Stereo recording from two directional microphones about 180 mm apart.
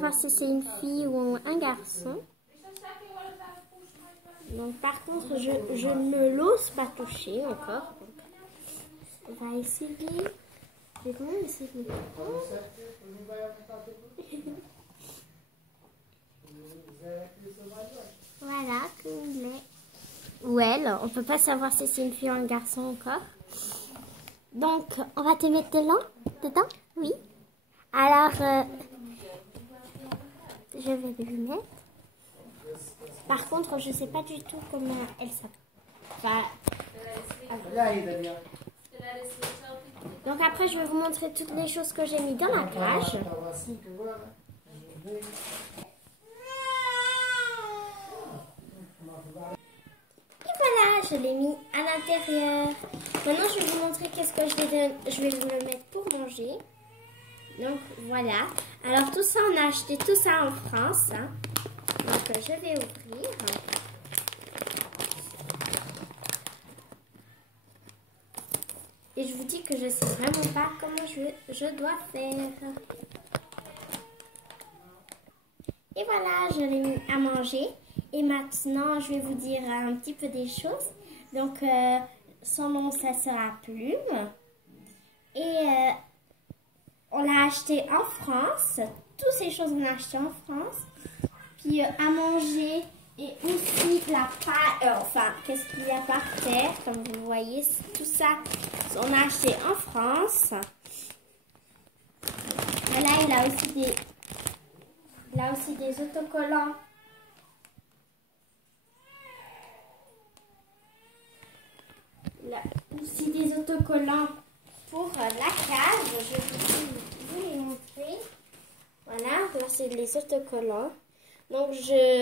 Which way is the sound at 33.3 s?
40° right (ahead or behind).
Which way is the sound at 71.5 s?
50° right (ahead or behind).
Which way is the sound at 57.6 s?
50° right (ahead or behind).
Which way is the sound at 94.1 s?
45° right (ahead or behind).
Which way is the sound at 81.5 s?
40° right (ahead or behind).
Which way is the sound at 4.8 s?
40° right (ahead or behind).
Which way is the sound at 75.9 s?
40° right (ahead or behind).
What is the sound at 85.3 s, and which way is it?
A woman's voice, 40° right (ahead or behind).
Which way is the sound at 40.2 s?
30° right (ahead or behind).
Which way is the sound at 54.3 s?
45° right (ahead or behind).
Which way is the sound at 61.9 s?
40° right (ahead or behind).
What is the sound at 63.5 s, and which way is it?
Crumpling, 45° right (ahead or behind).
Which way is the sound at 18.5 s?
20° right (ahead or behind).